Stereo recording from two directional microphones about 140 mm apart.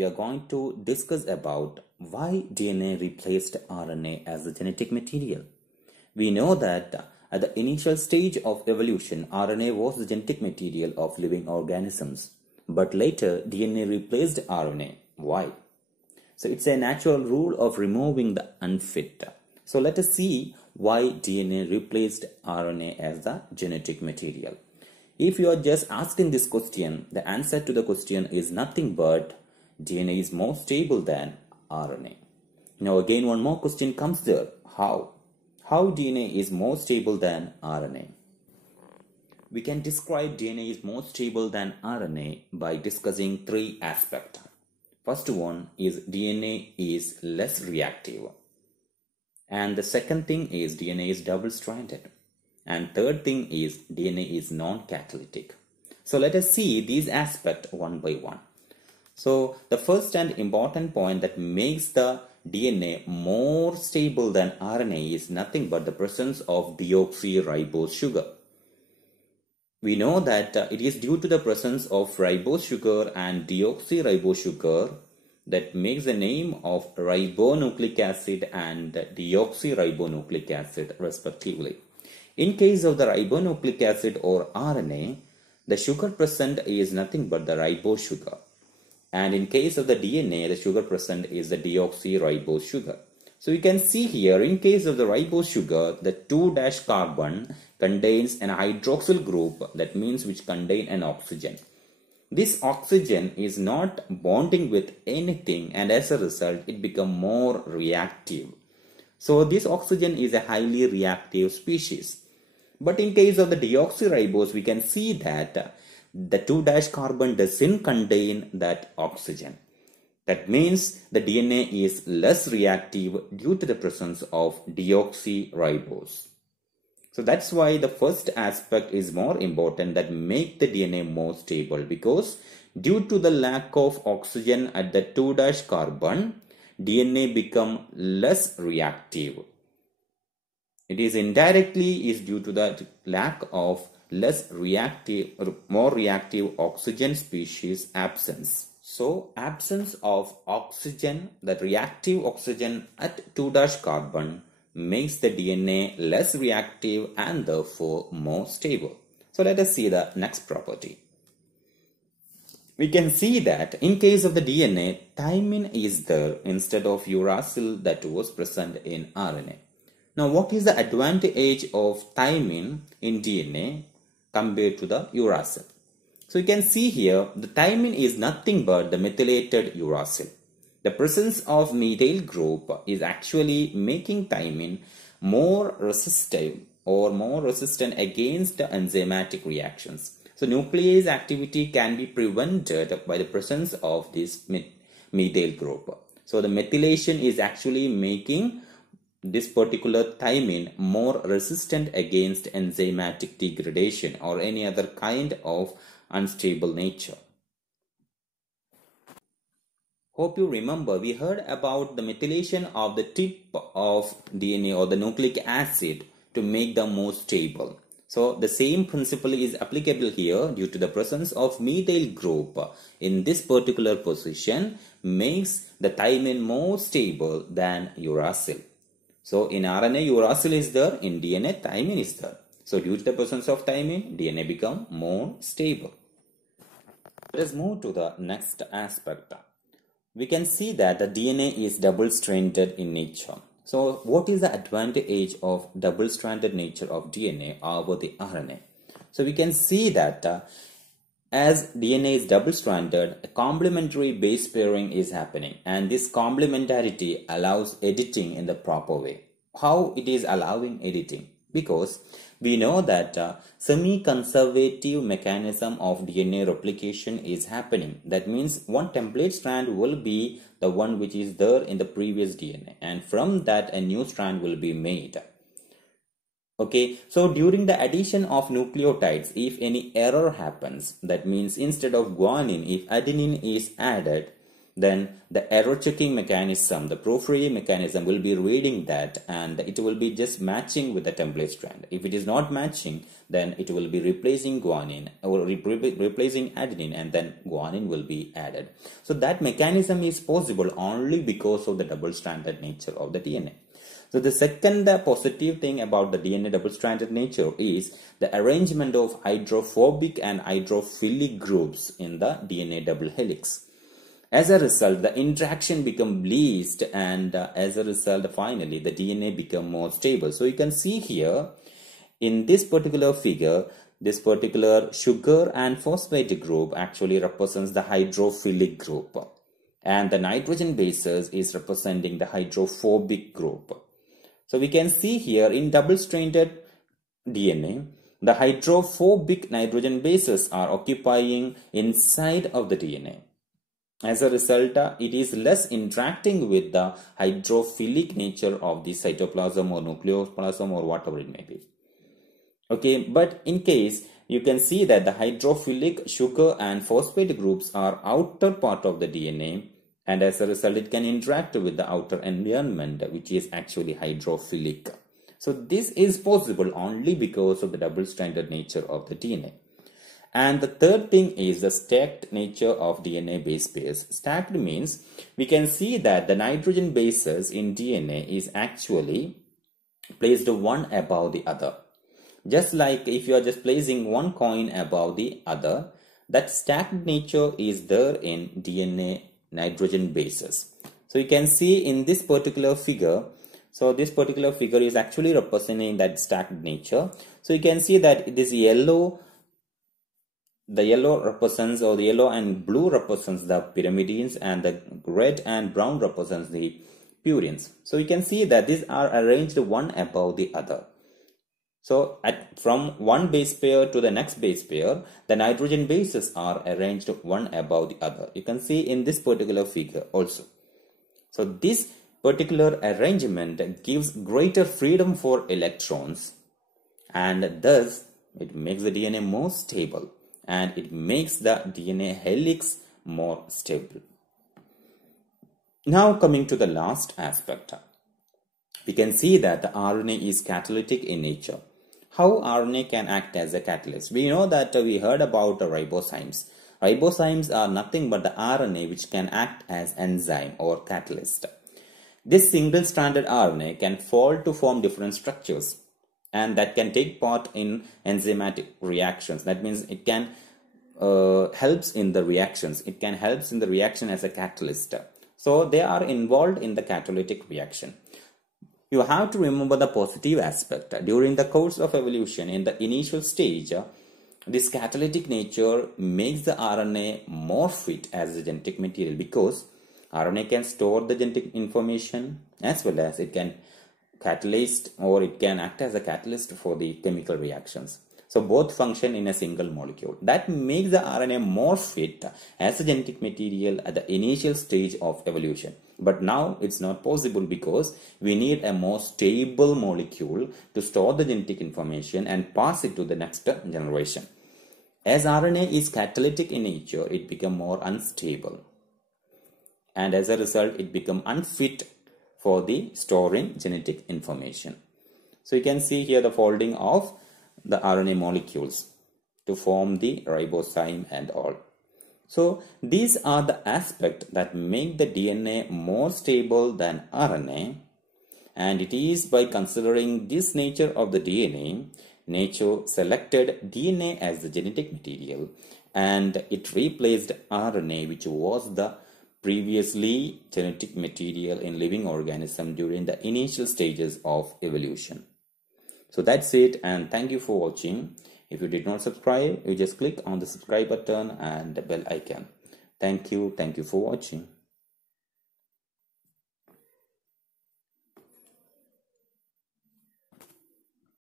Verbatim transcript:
We are going to discuss about why D N A replaced R N A as the genetic material. We know that at the initial stage of evolution, R N A was the genetic material of living organisms. But later, D N A replaced R N A. Why? So it's a natural rule of removing the unfit. So let us see why D N A replaced R N A as the genetic material. If you are just asking this question, the answer to the question is nothing but D N A is more stable than R N A. Now again one more question comes there. How? How D N A is more stable than R N A? We can describe D N A is more stable than R N A by discussing three aspects. First one is D N A is less reactive. And the second thing is D N A is double-stranded. And third thing is D N A is non-catalytic. So let us see these aspects one by one. So the first and important point that makes the D N A more stable than R N A is nothing but the presence of deoxyribose sugar. We know that uh, it is due to the presence of ribose sugar and deoxyribose sugar that makes the name of ribonucleic acid and deoxyribonucleic acid respectively. In case of the ribonucleic acid or R N A, the sugar present is nothing but the ribose sugar. And in case of the D N A, the sugar present is the deoxyribose sugar. So you can see here, in case of the ribose sugar, the two dash carbon contains an hydroxyl group, that means which contain an oxygen. This oxygen is not bonding with anything, and as a result, it becomes more reactive. So this oxygen is a highly reactive species. But in case of the deoxyribose, we can see that the two dash carbon doesn't contain that oxygen. That means the D N A is less reactive due to the presence of deoxyribose. So that's why the first aspect is more important, that make the D N A more stable, because due to the lack of oxygen at the two dash carbon, D N A become less reactive. It is indirectly is due to the lack of less reactive or more reactive oxygen species absence. So absence of oxygen, that reactive oxygen at two dash carbon, makes the D N A less reactive and therefore more stable. So let us see the next property. We can see that in case of the D N A, thymine is there instead of uracil that was present in R N A. Now what is the advantage of thymine in D N A compared to the uracil? So you can see here, the thymine is nothing but the methylated uracil. The presence of methyl group is actually making thymine more resistive or more resistant against the enzymatic reactions. So nuclease activity can be prevented by the presence of this methyl group. So the methylation is actually making this particular thymine more resistant against enzymatic degradation or any other kind of unstable nature. Hope you remember, we heard about the methylation of the tip of D N A or the nucleic acid to make them more stable. So the same principle is applicable here. Due to the presence of methyl group in this particular position makes the thymine more stable than uracil. So in R N A uracil is there, in D N A thymine is there. So due to the presence of thymine, D N A become more stable. Let us move to the next aspect. We can see that the D N A is double-stranded in nature. So what is the advantage of double-stranded nature of D N A over the R N A? So we can see that uh, as D N A is double-stranded, a complementary base pairing is happening, and this complementarity allows editing in the proper way. How it is allowing editing? Because we know that uh, semi-conservative mechanism of D N A replication is happening. That means one template strand will be the one which is there in the previous D N A, and from that a new strand will be made. Okay, so during the addition of nucleotides, if any error happens, that means instead of guanine, if adenine is added, then the error checking mechanism, the proofreading mechanism will be reading that, and it will be just matching with the template strand. If it is not matching, then it will be replacing guanine or re replacing adenine, and then guanine will be added. So that mechanism is possible only because of the double-stranded nature of the D N A. So the second uh, positive thing about the D N A double-stranded nature is the arrangement of hydrophobic and hydrophilic groups in the D N A double helix. As a result, the interaction becomes least, and uh, as a result, finally, the D N A becomes more stable. So you can see here in this particular figure, this particular sugar and phosphate group actually represents the hydrophilic group, and the nitrogen bases is representing the hydrophobic group. So we can see here in double-stranded D N A, the hydrophobic nitrogen bases are occupying inside of the D N A. As a result, it is less interacting with the hydrophilic nature of the cytoplasm or nucleoplasm or whatever it may be. Okay, but in case you can see that the hydrophilic sugar and phosphate groups are outer part of the D N A, and as a result it can interact with the outer environment, which is actually hydrophilic. So this is possible only because of the double-stranded nature of the D N A. And the third thing is the stacked nature of D N A base pairs. Stacked means we can see that the nitrogen bases in D N A is actually placed one above the other. Just like if you are just placing one coin above the other, that stacked nature is there in D N A nitrogen bases. So you can see in this particular figure, so this particular figure is actually representing that stacked nature. So you can see that this yellow, the yellow represents, or the yellow and blue represents the pyrimidines, and the red and brown represents the purines. So you can see that these are arranged one above the other. So at, from one base pair to the next base pair, the nitrogen bases are arranged one above the other. You can see in this particular figure also. So this particular arrangement gives greater freedom for electrons, and thus it makes the D N A more stable, and it makes the D N A helix more stable. Now coming to the last aspect, we can see that the R N A is catalytic in nature. How R N A can act as a catalyst? We know that uh, we heard about uh, ribozymes. Ribozymes are nothing but the R N A which can act as enzyme or catalyst. This single-stranded R N A can fold to form different structures, and that can take part in enzymatic reactions. That means it can uh, helps in the reactions. It can helps in the reaction as a catalyst. So they are involved in the catalytic reaction. You have to remember the positive aspect. During the course of evolution, in the initial stage, this catalytic nature makes the R N A more fit as a genetic material, because R N A can store the genetic information, as well as it can catalyst, or it can act as a catalyst for the chemical reactions. So both function in a single molecule. That makes the R N A more fit as a genetic material at the initial stage of evolution. But now it's not possible, because we need a more stable molecule to store the genetic information and pass it to the next generation. As R N A is catalytic in nature, it becomes more unstable, and as a result it becomes unfit for the storing genetic information. So you can see here the folding of the R N A molecules to form the ribozyme and all. So these are the aspects that make the D N A more stable than R N A, and it is by considering this nature of the D N A, nature selected D N A as the genetic material, and it replaced R N A, which was the previously genetic material in living organism during the initial stages of evolution. So that's it, and thank you for watching. If you did not subscribe, you just click on the subscribe button and the bell icon. Thank you. Thank you for watching.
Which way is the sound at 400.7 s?
35° left (ahead or behind).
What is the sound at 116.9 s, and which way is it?
Speech, 30° left (ahead or behind).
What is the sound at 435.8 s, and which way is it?
Speech, 30° left (ahead or behind).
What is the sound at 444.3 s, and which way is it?
Speech, 30° left (ahead or behind).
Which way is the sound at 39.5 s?
30° left (ahead or behind).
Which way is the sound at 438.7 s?
30° left (ahead or behind).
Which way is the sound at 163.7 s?
30° left (ahead or behind).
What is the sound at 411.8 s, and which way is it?
Speech, 30° left (ahead or behind).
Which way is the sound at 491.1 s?
35° left (ahead or behind).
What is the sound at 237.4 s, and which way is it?
Speech, 35° left (ahead or behind).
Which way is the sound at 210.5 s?
30° left (ahead or behind).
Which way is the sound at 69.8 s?
25° left (ahead or behind).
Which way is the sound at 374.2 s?
30° left (ahead or behind).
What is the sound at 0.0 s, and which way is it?
Speech, 25° left (ahead or behind).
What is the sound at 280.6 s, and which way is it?
Speech, 35° left (ahead or behind).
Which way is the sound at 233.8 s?
30° left (ahead or behind).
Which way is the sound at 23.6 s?
20° left (ahead or behind).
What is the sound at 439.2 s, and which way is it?
Speech, 35° left (ahead or behind).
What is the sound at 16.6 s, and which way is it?
Speech, 25° left (ahead or behind).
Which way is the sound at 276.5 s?
35° left (ahead or behind).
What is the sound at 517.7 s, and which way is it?
Speech, 20° left (ahead or behind).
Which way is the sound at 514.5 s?
25° left (ahead or behind).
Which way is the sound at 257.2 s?
35° left (ahead or behind).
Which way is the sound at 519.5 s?
35° left (ahead or behind).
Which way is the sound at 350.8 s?
35° left (ahead or behind).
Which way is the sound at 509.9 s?
30° left (ahead or behind).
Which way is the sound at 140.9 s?
30° left (ahead or behind).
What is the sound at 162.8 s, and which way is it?
Speech, 35° left (ahead or behind).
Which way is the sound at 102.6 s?
30° left (ahead or behind).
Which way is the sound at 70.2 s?
30° left (ahead or behind).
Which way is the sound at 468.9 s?
30° left (ahead or behind).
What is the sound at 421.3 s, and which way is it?
Speech, 35° left (ahead or behind).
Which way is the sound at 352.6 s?
30° left (ahead or behind).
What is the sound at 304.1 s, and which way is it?
Speech, 30° left (ahead or behind).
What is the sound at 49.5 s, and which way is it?
Speech, 30° left (ahead or behind).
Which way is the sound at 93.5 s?
30° left (ahead or behind).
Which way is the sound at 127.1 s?
30° left (ahead or behind).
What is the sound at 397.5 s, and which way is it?
Speech, 35° left (ahead or behind).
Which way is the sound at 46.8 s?
30° left (ahead or behind).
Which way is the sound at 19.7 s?
25° left (ahead or behind).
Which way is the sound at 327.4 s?
35° left (ahead or behind).